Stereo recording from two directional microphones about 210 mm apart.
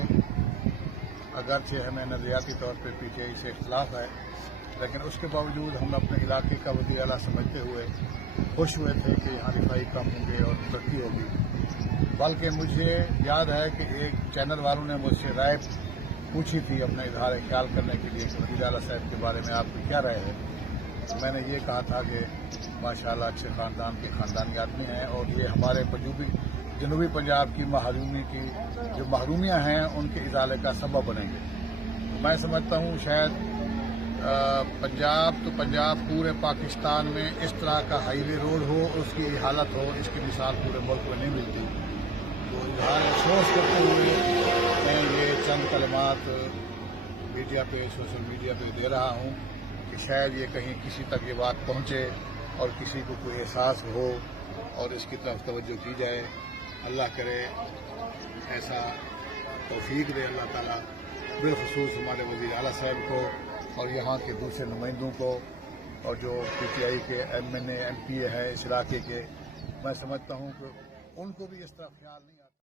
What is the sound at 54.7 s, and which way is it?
Speech, 20° left (ahead or behind).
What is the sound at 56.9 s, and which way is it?
Speech, 35° left (ahead or behind).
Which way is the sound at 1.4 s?
10° left (ahead or behind).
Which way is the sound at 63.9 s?
25° left (ahead or behind).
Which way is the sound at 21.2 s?
10° left (ahead or behind).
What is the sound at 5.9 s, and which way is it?
Speech, 10° left (ahead or behind).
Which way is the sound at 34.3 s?
Centre (ahead or behind).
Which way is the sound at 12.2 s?
10° left (ahead or behind).